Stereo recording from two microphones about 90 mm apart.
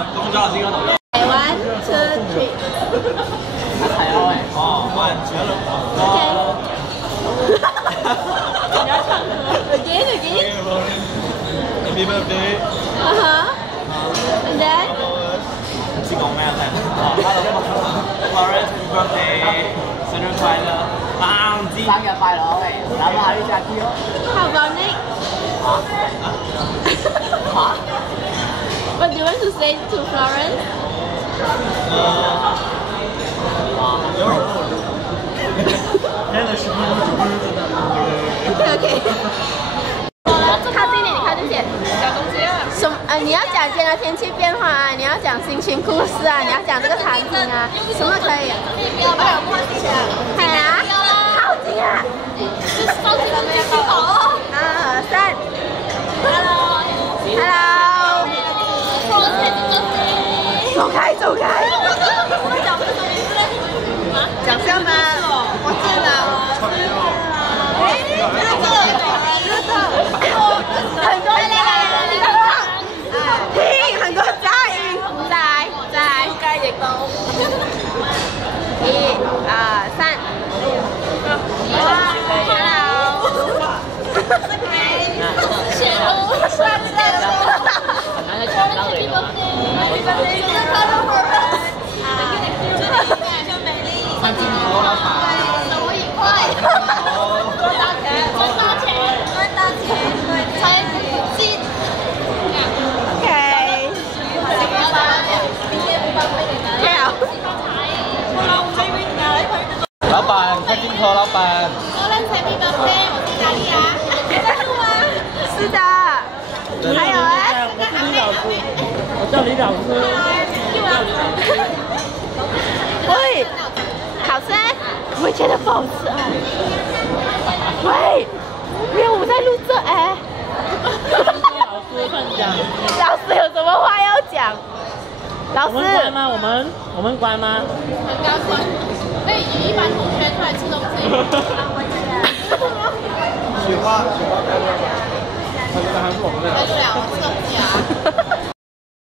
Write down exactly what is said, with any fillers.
公交呢個度。One two three。一齊啊喂！哦，one two three。你要唱歌 ？Again again。Happy birthday。啊哈。And then。唔知講咩啊真係。Florence happy birthday， 生日快樂。啊唔知。生日快樂喂！諗下呢隻啲咯。How about Nick？ 嚇？ What do you want to say to Florence? Uh, okay, okay. 靠近点，你靠近点。讲东西啊。什么？呃，你要讲今天的天气变化啊，你要讲心情故事啊，你要讲这个餐厅啊，什么可以？不要不要过去啊！系啊，靠近啊！就是靠近了没有？好。二三。Hello。Hello。 走开，走开！我讲什么名字？啊？讲什么？我知道。哎，这个，这个，很多人，听，很多佳音，再来，再来，该也高。一、二、三。Hello。谢喽，帅气了。 Happy birthday！ Happy birthday！ 生日快乐 ，Florence！ 祝你就美丽，身体健康，生活愉快，赚大钱，赚大钱，赚大钱，财富进。OK。拜拜。咩啊？我老唔使揾㗎，你去。老闆，快進口，老闆。Florence Happy birthday！ 我是佳麗啊。你在錄嗎？是的。還有哎。 我叫李老師，喂，好吃？我覺得不好吃啊！喂，沒有我在錄這哎。老師快講。老師有什麼話要講？老師。我們乖嗎？我們我們乖嗎？很高興，可以與一般同學出來吃東西。雪花，雪花。他應該還是我們的。沒有，我吃東西啊。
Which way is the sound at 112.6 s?
90° left.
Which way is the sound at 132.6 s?
45° left (ahead or behind).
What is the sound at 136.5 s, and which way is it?
Speech, 55° right (ahead or behind).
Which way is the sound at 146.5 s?
30° left (ahead or behind).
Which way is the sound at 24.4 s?
45° right (ahead or behind).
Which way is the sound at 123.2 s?
45° left (ahead or behind).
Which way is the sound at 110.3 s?
60° left (ahead or behind).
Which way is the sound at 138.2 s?
20° left (ahead or behind).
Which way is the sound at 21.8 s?
35° left (ahead or behind).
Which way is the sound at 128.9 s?
45° left (ahead or behind).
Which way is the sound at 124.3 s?
40° left (ahead or behind).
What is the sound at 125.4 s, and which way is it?
Speech, 40° left (ahead or behind).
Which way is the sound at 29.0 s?
60° right (ahead or behind).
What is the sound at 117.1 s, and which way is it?
Chatter, 30° left (ahead or behind).